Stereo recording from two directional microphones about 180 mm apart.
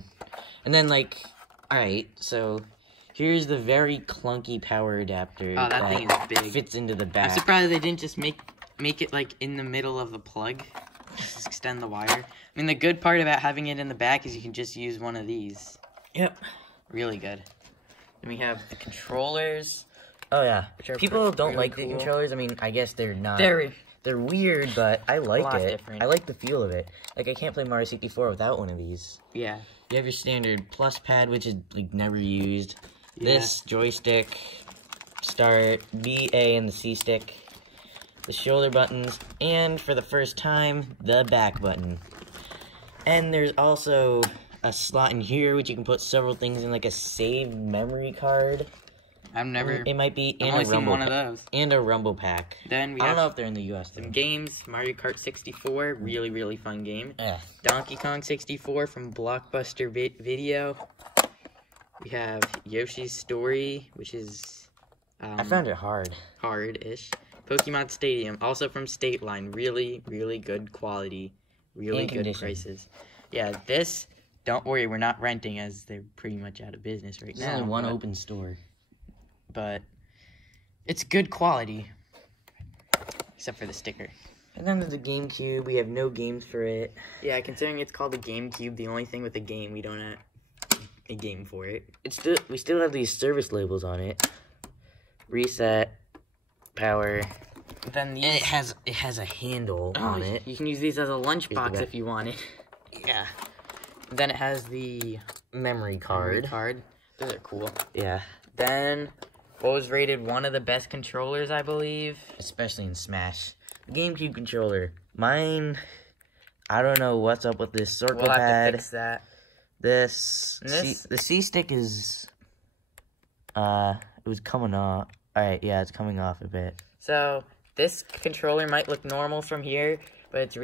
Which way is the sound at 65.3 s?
30° right (ahead or behind).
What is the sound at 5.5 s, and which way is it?
Speech, 5° left (ahead or behind).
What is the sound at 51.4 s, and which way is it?
Speech, 30° right (ahead or behind).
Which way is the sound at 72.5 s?
5° left (ahead or behind).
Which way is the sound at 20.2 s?
15° right (ahead or behind).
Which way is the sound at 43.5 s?
45° right (ahead or behind).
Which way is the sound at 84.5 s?
25° right (ahead or behind).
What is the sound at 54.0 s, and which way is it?
Speech, 10° left (ahead or behind).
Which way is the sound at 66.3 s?
5° left (ahead or behind).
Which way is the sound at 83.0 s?
Centre (ahead or behind).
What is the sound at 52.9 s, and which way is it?
Speech, 35° right (ahead or behind).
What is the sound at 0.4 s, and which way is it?
Speech, 30° right (ahead or behind).